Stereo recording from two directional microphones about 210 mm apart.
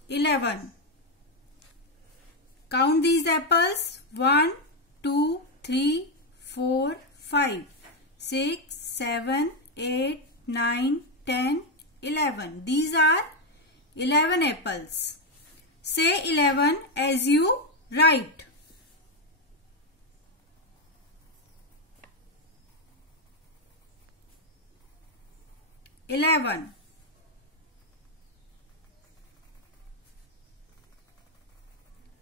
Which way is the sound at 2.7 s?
50° left (ahead or behind).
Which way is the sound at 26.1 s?
50° left (ahead or behind).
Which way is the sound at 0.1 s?
55° left (ahead or behind).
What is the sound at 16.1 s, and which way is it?
A woman's voice, 55° left (ahead or behind).